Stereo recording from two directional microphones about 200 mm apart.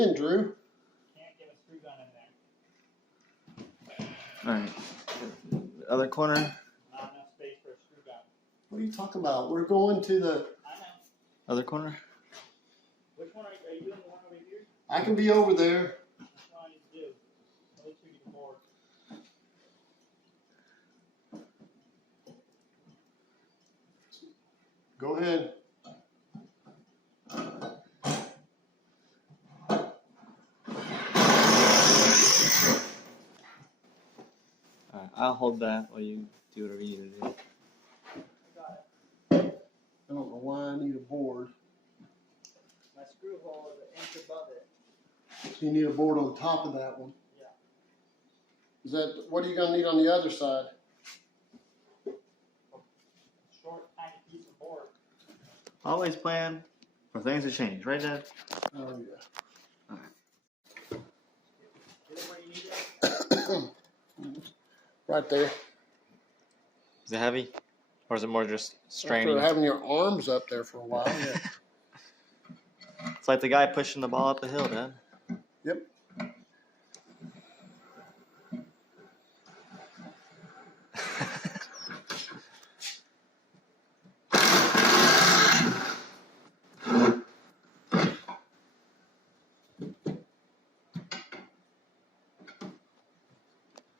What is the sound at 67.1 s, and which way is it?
Speech, centre (ahead or behind).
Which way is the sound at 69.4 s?
15° left (ahead or behind).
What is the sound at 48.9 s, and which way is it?
A man's voice, 20° left (ahead or behind).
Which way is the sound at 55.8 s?
10° left (ahead or behind).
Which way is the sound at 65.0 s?
15° left (ahead or behind).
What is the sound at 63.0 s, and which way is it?
Cough, 15° left (ahead or behind).